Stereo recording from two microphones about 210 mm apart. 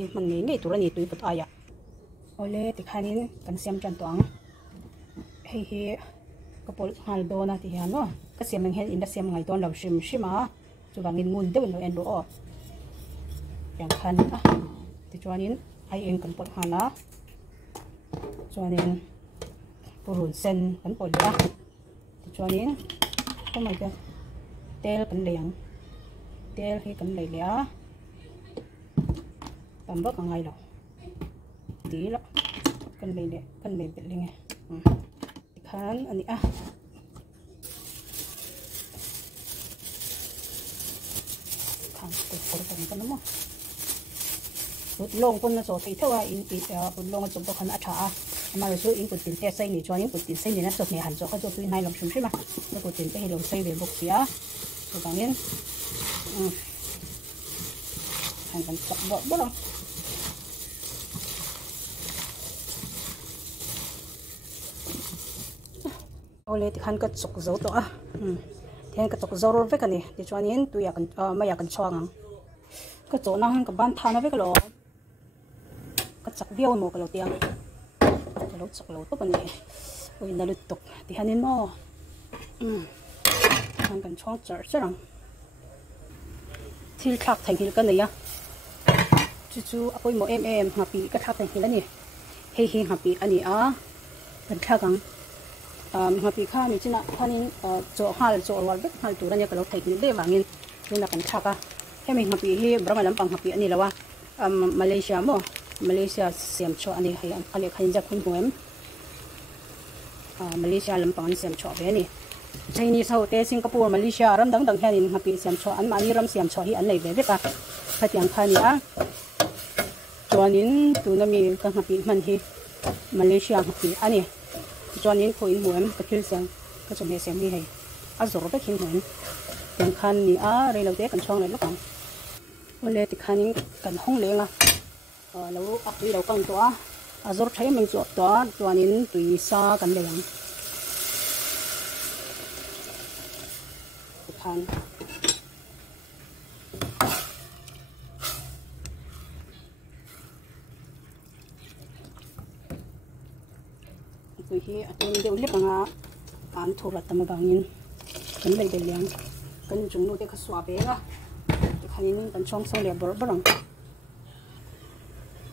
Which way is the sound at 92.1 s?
Centre (ahead or behind).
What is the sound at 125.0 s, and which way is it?
Speech, centre (ahead or behind).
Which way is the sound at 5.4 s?
Centre (ahead or behind).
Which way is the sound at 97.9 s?
5° left (ahead or behind).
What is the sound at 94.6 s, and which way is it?
Speech, 15° right (ahead or behind).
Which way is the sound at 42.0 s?
Centre (ahead or behind).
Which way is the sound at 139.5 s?
35° right (ahead or behind).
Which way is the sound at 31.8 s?
Centre (ahead or behind).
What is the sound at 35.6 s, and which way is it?
Speech, centre (ahead or behind).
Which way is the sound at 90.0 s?
Centre (ahead or behind).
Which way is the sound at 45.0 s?
Centre (ahead or behind).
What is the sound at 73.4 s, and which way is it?
Speech, centre (ahead or behind).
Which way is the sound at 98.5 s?
15° right (ahead or behind).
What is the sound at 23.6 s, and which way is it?
A woman's voice, 15° right (ahead or behind).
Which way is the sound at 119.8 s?
Centre (ahead or behind).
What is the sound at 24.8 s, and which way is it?
Speech, centre (ahead or behind).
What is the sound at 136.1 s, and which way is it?
Speech, 15° left (ahead or behind).